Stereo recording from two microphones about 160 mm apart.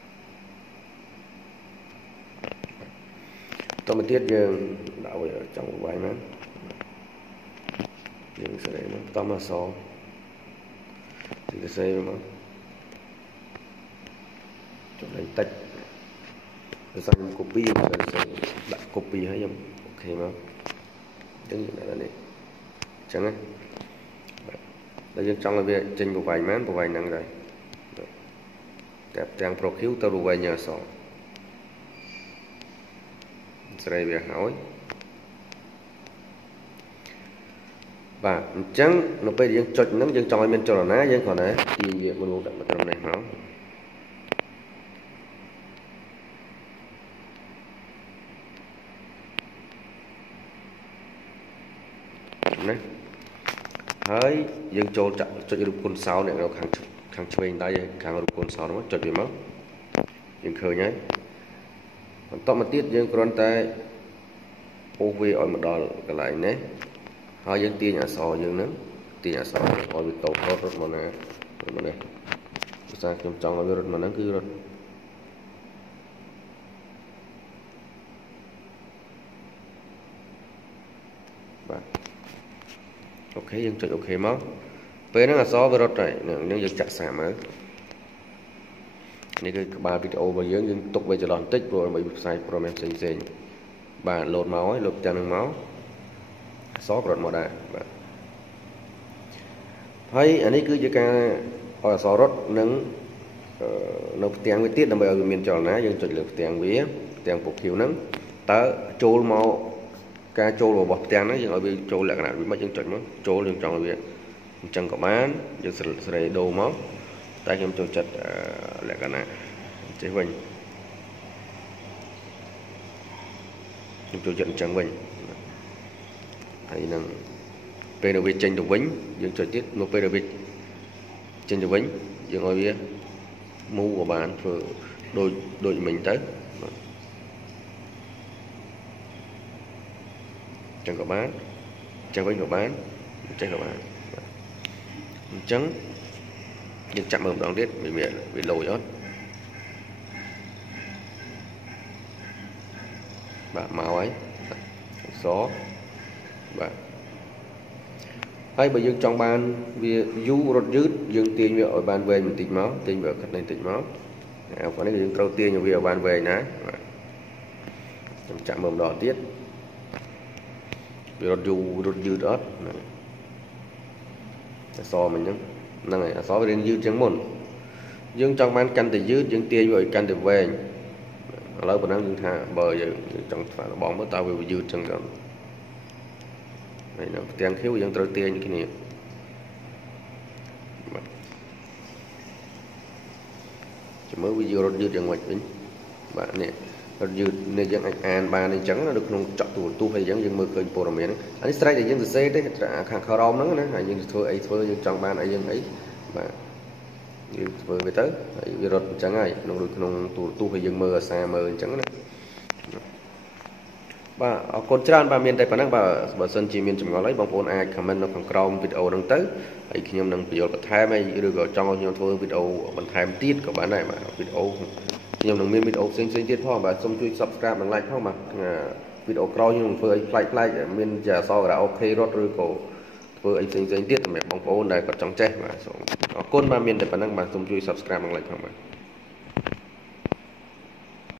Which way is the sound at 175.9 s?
Centre (ahead or behind).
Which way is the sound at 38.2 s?
5° left (ahead or behind).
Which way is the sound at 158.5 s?
5° left (ahead or behind).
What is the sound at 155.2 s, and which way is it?
Speech, 5° left (ahead or behind).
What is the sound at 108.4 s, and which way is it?
A man's voice, 5° left (ahead or behind).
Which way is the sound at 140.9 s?
5° left (ahead or behind).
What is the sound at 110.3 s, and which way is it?
A man's voice, 15° left (ahead or behind).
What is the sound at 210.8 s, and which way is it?
Speech, 20° left (ahead or behind).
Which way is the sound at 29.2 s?
5° left (ahead or behind).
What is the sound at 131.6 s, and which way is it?
A man's voice, centre (ahead or behind).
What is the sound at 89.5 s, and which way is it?
A man's voice, 5° left (ahead or behind).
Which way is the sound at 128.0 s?
5° left (ahead or behind).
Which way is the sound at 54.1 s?
15° left (ahead or behind).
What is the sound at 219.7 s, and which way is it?
A man's voice, centre (ahead or behind).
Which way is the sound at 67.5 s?
15° left (ahead or behind).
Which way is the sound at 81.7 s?
25° left (ahead or behind).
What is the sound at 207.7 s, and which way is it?
A man's voice, 20° left (ahead or behind).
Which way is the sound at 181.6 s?
5° left (ahead or behind).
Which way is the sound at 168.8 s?
15° left (ahead or behind).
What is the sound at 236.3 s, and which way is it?
A man's voice, centre (ahead or behind).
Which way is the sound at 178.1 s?
Centre (ahead or behind).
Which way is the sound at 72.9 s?
30° left (ahead or behind).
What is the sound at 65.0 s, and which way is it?
Speech, 5° right (ahead or behind).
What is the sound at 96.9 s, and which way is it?
A man's voice, 15° left (ahead or behind).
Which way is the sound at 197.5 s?
Centre (ahead or behind).